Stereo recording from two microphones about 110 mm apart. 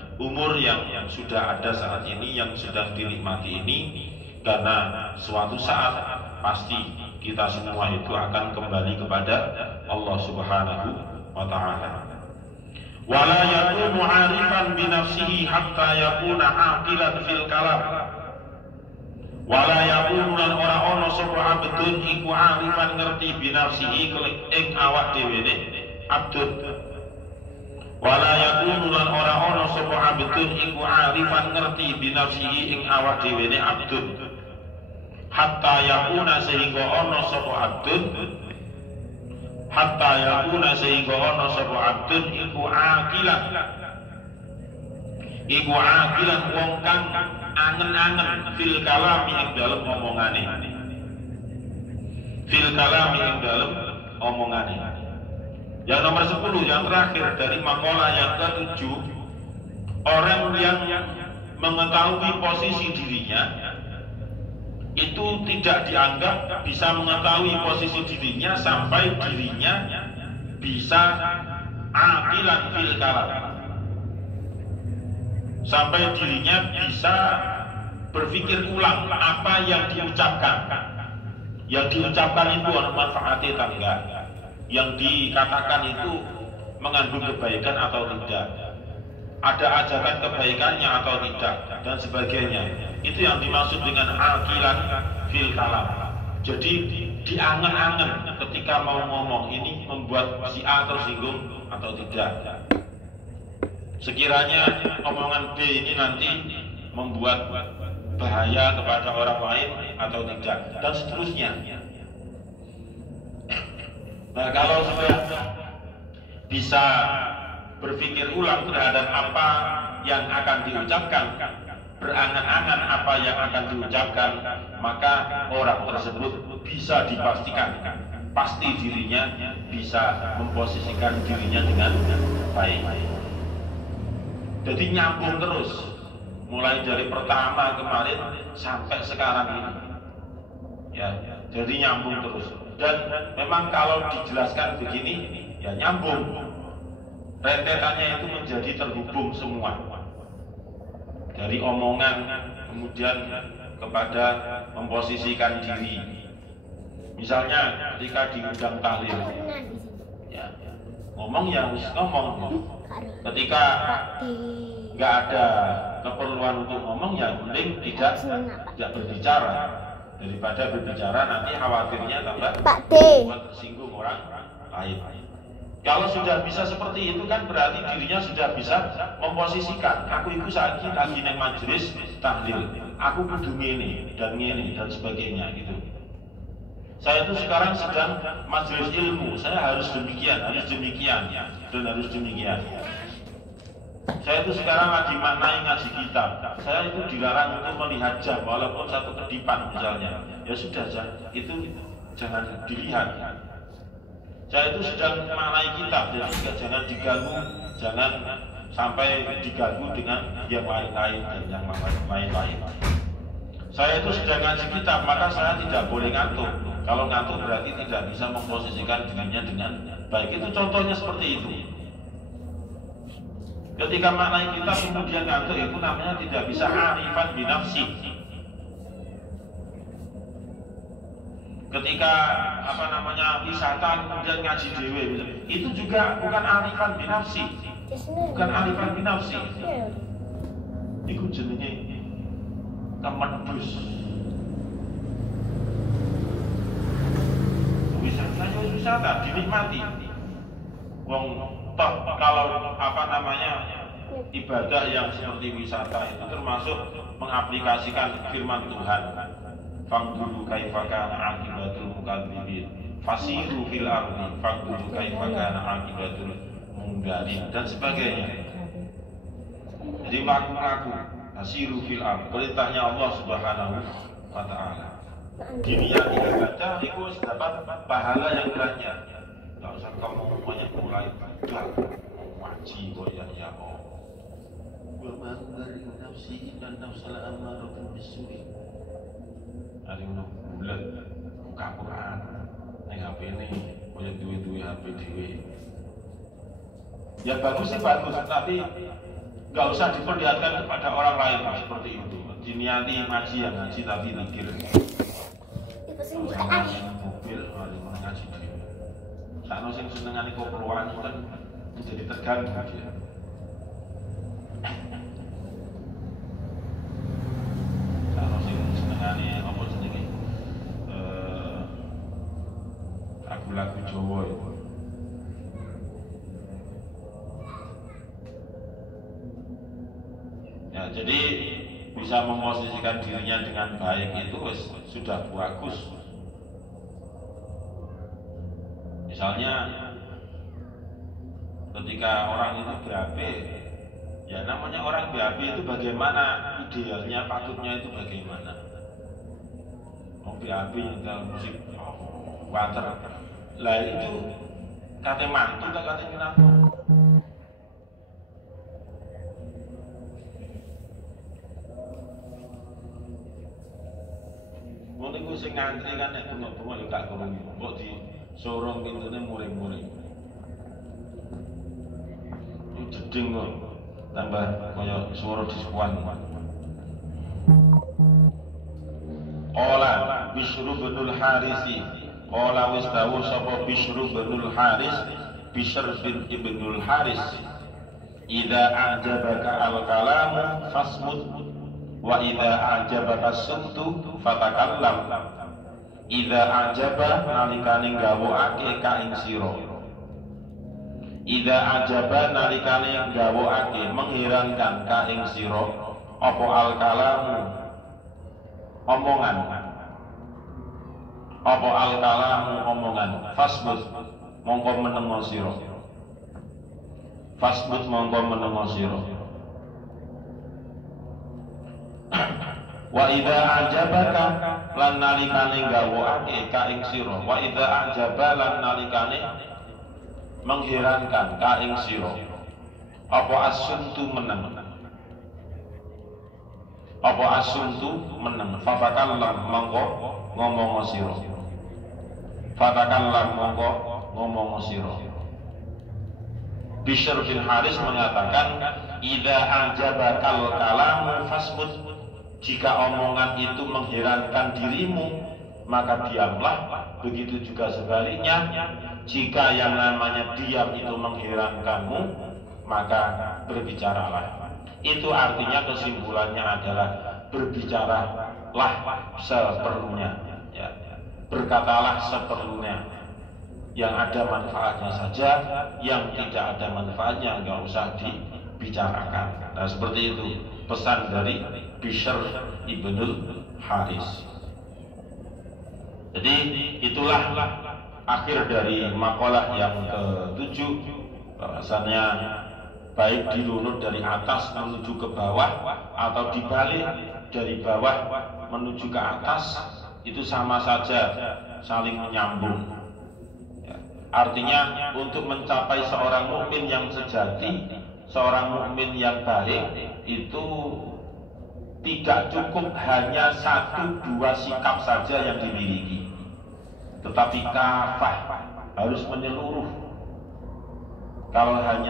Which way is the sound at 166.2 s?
30° right (ahead or behind).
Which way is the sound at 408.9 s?
35° right (ahead or behind).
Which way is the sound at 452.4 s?
45° right (ahead or behind).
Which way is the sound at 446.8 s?
50° right (ahead or behind).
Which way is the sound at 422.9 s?
40° right (ahead or behind).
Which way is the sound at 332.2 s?
45° right (ahead or behind).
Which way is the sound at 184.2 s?
25° right (ahead or behind).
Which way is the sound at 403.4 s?
40° right (ahead or behind).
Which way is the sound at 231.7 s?
20° right (ahead or behind).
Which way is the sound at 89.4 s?
20° right (ahead or behind).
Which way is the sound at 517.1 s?
30° right (ahead or behind).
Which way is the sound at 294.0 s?
40° right (ahead or behind).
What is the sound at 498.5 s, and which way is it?
A man's voice, 45° right (ahead or behind).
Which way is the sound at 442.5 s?
45° right (ahead or behind).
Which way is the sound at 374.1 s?
45° right (ahead or behind).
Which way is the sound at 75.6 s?
20° right (ahead or behind).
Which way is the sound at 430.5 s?
45° right (ahead or behind).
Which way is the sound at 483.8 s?
45° right (ahead or behind).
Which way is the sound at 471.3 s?
45° right (ahead or behind).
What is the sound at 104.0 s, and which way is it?
A man's voice, 35° right (ahead or behind).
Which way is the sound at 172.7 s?
25° left (ahead or behind).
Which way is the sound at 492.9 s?
45° right (ahead or behind).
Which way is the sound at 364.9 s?
50° right (ahead or behind).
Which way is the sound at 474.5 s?
50° right (ahead or behind).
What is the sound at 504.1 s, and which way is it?
A man's voice, 45° right (ahead or behind).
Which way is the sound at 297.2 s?
40° right (ahead or behind).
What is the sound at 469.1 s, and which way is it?
A man's voice, 50° right (ahead or behind).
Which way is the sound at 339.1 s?
45° right (ahead or behind).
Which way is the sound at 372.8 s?
45° right (ahead or behind).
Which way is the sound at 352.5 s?
50° right (ahead or behind).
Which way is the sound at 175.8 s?
30° right (ahead or behind).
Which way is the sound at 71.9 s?
20° right (ahead or behind).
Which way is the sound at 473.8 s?
50° right (ahead or behind).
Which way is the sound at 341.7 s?
45° right (ahead or behind).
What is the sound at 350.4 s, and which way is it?
A man's voice, 50° right (ahead or behind).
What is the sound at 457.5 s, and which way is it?
A man's voice, 45° right (ahead or behind).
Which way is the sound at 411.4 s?
40° right (ahead or behind).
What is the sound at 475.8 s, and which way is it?
A man's voice, 50° right (ahead or behind).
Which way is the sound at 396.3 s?
40° right (ahead or behind).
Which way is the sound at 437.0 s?
45° right (ahead or behind).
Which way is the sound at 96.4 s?
20° right (ahead or behind).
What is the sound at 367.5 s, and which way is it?
A man's voice, 50° right (ahead or behind).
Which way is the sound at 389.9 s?
45° right (ahead or behind).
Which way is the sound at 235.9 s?
25° right (ahead or behind).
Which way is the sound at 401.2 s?
40° right (ahead or behind).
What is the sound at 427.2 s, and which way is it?
A man's voice, 55° right (ahead or behind).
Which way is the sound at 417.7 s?
40° right (ahead or behind).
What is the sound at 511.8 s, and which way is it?
A man's voice, 35° right (ahead or behind).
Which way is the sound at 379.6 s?
45° right (ahead or behind).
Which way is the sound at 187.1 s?
30° right (ahead or behind).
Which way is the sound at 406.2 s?
40° right (ahead or behind).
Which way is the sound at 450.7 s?
45° right (ahead or behind).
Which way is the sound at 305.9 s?
30° right (ahead or behind).